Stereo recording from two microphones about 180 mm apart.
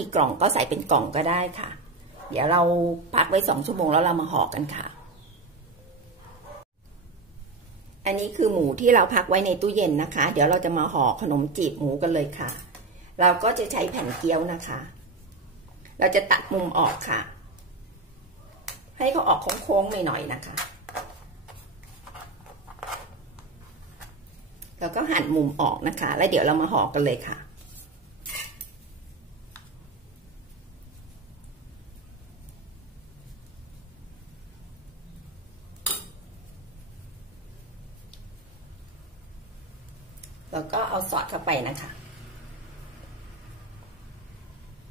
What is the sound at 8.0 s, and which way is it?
A woman's voice, 40° right (ahead or behind).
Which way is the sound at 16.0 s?
50° right (ahead or behind).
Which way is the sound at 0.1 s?
35° right (ahead or behind).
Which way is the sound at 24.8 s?
40° right (ahead or behind).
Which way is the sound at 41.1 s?
30° right (ahead or behind).